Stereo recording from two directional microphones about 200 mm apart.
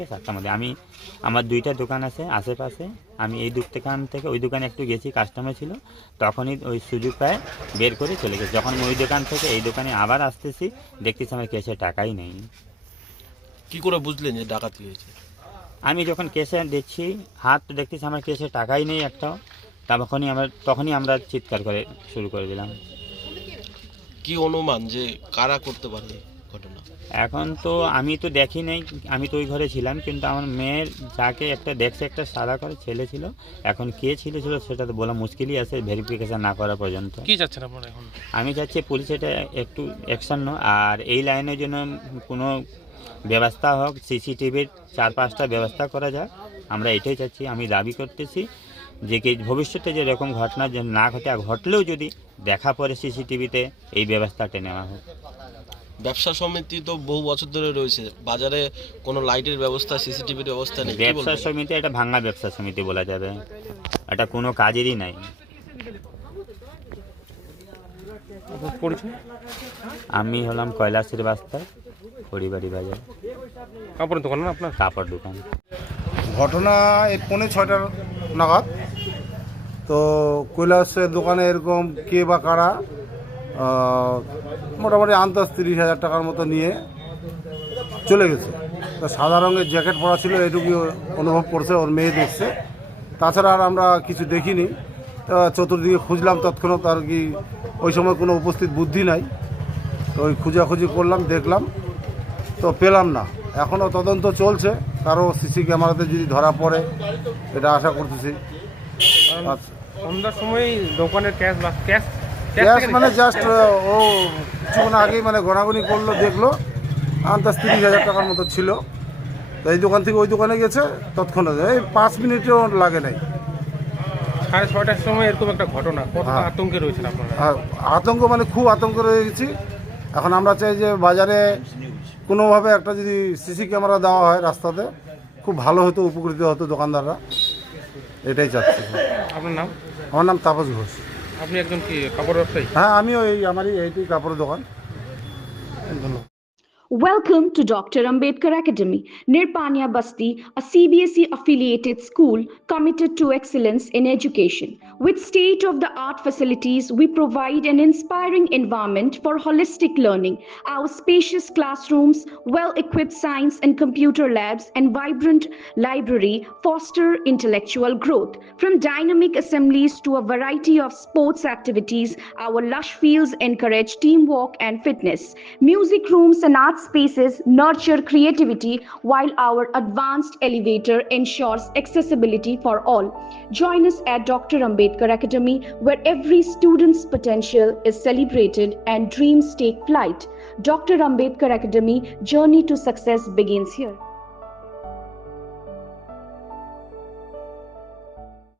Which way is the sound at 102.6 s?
5° left (ahead or behind).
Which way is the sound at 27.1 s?
30° left (ahead or behind).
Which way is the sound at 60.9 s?
30° left (ahead or behind).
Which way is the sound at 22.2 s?
30° left (ahead or behind).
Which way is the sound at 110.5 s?
15° left (ahead or behind).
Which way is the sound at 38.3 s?
30° left (ahead or behind).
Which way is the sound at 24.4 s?
40° left (ahead or behind).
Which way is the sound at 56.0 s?
50° left (ahead or behind).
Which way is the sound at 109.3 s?
10° left (ahead or behind).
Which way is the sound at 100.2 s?
10° left (ahead or behind).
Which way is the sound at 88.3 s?
10° left (ahead or behind).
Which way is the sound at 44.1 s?
35° left (ahead or behind).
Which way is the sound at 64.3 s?
15° left (ahead or behind).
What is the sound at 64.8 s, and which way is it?
Speech, 40° left (ahead or behind).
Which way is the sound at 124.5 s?
15° left (ahead or behind).